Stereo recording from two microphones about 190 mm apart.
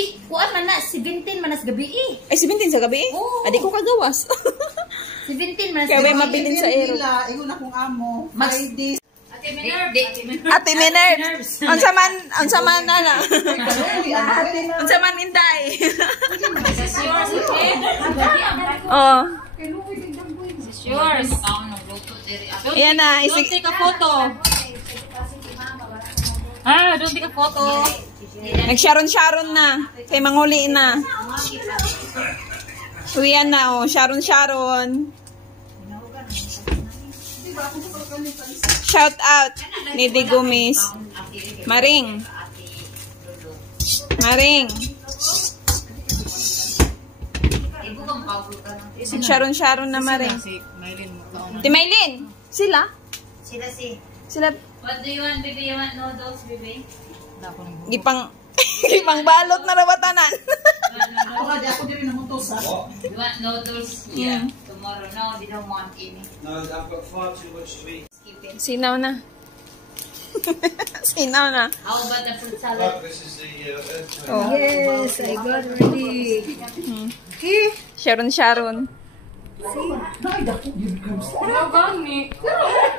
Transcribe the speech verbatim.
Kuan man na, seventeen man nas gabi eh. Ay, seventeen sa gabi? Oo. Adi ko kagawas. seventeen man nas gabi. Kaya may mabilin sa ero. Ingon na kong amo. Friday. Ate Minerv. Ate Minerv. Unsa man, unsa man na na. Unsa man Inday. This is yours, okay? Oh. This is yours. Ayan na. Don't take a photo. Ah, don't take a photo. Nag-sharon-sharon na. Kay manguli na. Uyan na, oh. Sharon-sharon. Shout out. Lady Gomez. Maring. Maring. Sharon-sharon na Maring. Ti Maylin. Sila? Sila si. Sila. What do you want, baby? You want noodles, baby? Gipang gipang balot na rawatanan. Ako ka di ako diri na mutos ha. You want noodles? Yeah. Tomorrow. No, they don't want any. No, I've got far too much to eat. Sinaw na. Sinaw na. How about the fruit salad? This is the uh, oh. Yes, I got ready. Hmm. Okay. Sharon Sharon. See?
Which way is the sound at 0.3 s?
20° right (ahead or behind).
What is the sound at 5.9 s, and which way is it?
A woman's voice, 30° left (ahead or behind).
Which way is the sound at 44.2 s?
30° left (ahead or behind).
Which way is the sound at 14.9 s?
60° left (ahead or behind).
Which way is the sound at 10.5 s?
5° left (ahead or behind).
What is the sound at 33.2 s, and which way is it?
A woman's voice, 25° left (ahead or behind).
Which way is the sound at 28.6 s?
20° left (ahead or behind).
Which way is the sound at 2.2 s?
30° left (ahead or behind).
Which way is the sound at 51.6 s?
30° left (ahead or behind).